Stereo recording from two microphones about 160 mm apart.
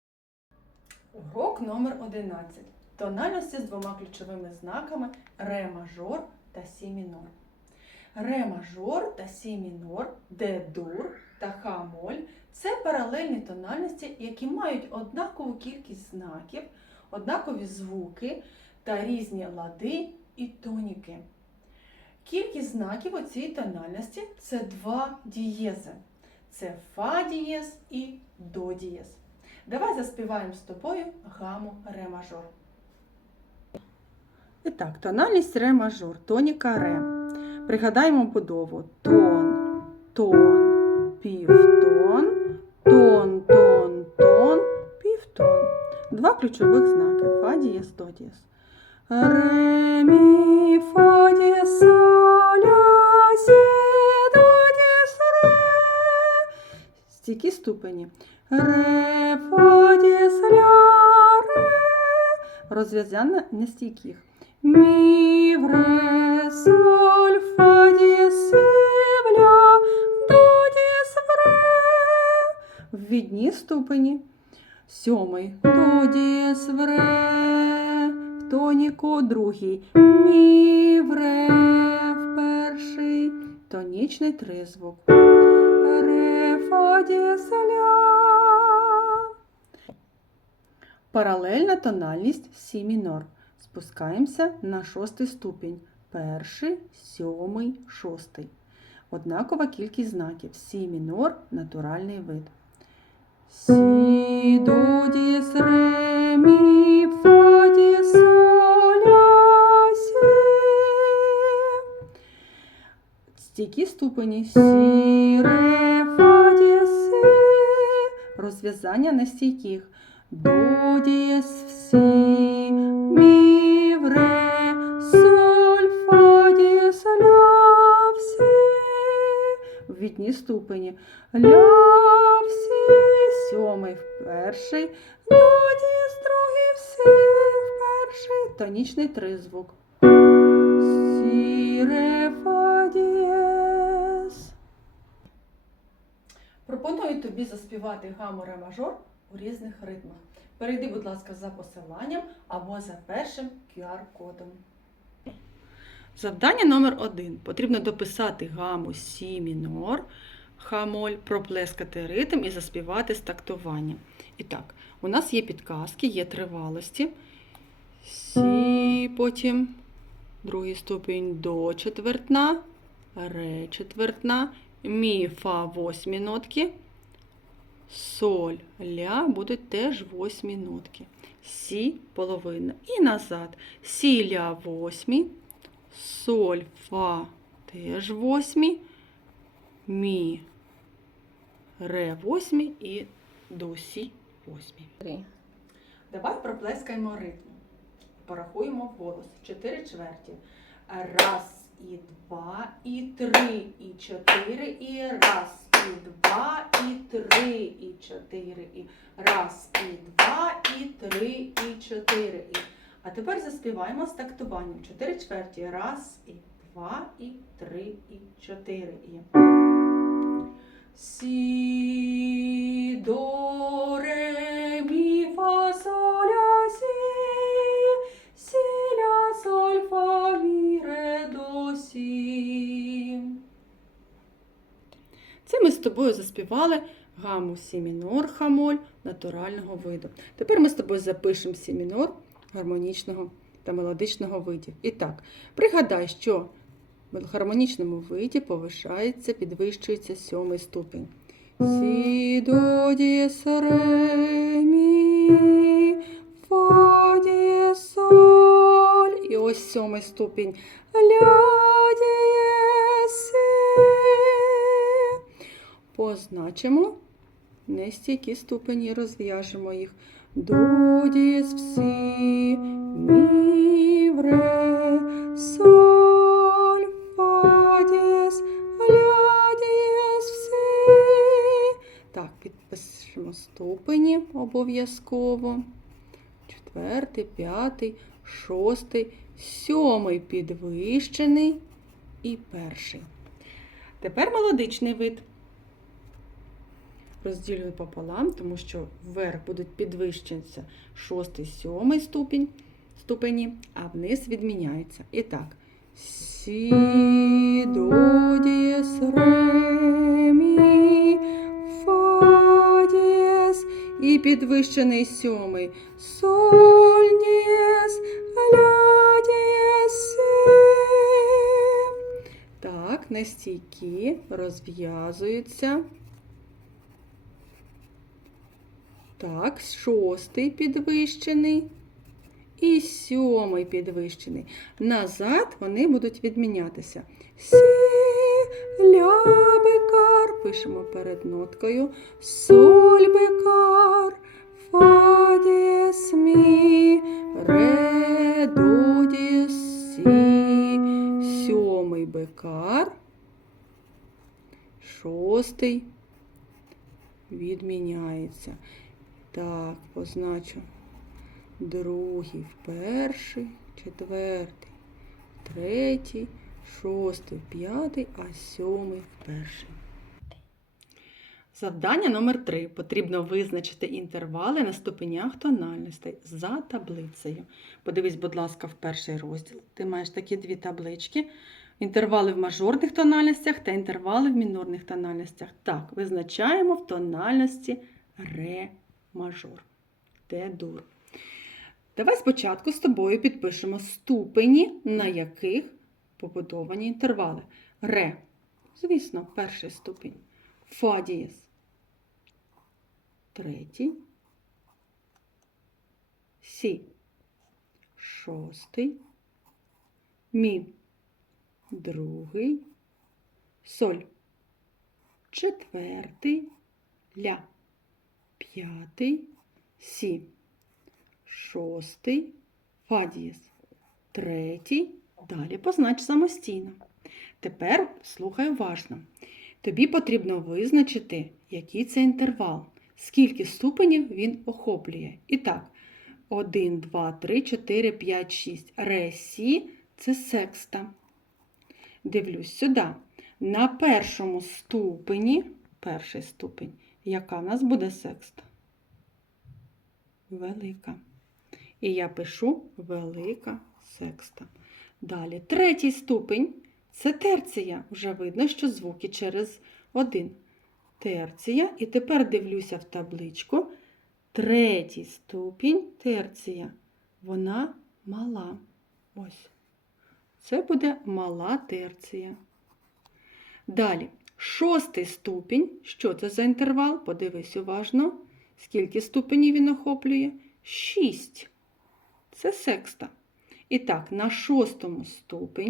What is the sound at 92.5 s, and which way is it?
Speech, 25° right (ahead or behind).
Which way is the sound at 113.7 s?
30° right (ahead or behind).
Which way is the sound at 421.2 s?
60° right (ahead or behind).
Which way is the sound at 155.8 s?
30° right (ahead or behind).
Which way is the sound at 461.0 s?
50° right (ahead or behind).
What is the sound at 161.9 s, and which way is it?
Speech, 40° right (ahead or behind).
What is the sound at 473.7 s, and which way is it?
Speech, 50° right (ahead or behind).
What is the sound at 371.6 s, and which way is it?
Speech, 50° right (ahead or behind).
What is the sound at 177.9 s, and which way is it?
Speech, 55° right (ahead or behind).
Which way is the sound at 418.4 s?
60° right (ahead or behind).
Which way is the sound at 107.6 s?
25° right (ahead or behind).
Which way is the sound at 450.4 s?
40° right (ahead or behind).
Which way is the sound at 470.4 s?
45° right (ahead or behind).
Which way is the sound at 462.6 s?
55° right (ahead or behind).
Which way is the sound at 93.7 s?
25° right (ahead or behind).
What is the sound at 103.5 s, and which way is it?
Music, 30° right (ahead or behind).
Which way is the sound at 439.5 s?
60° right (ahead or behind).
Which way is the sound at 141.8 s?
25° right (ahead or behind).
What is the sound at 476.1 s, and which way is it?
Speech, 50° right (ahead or behind).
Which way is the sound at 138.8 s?
25° right (ahead or behind).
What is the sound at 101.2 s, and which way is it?
Music, 25° right (ahead or behind).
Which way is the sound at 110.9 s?
25° right (ahead or behind).